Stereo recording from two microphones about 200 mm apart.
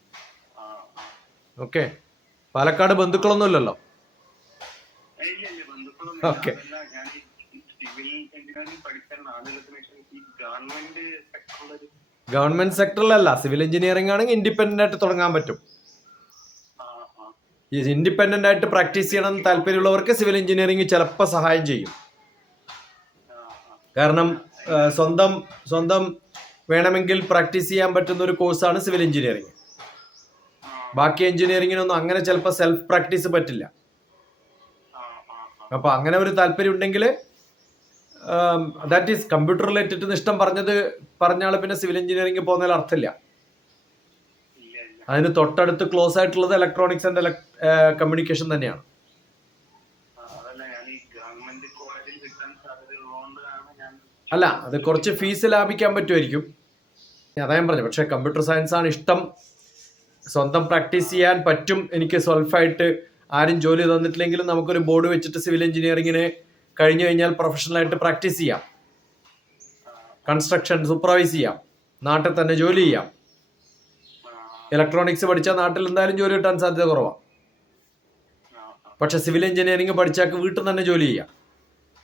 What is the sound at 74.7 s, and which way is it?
Speech, centre (ahead or behind).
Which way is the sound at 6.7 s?
15° right (ahead or behind).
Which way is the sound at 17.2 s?
15° right (ahead or behind).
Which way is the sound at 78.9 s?
Centre (ahead or behind).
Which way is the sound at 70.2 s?
Centre (ahead or behind).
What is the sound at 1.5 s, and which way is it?
Speech, 5° right (ahead or behind).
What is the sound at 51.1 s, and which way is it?
Radio, 15° right (ahead or behind).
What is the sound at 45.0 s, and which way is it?
Speech, centre (ahead or behind).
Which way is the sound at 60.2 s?
Centre (ahead or behind).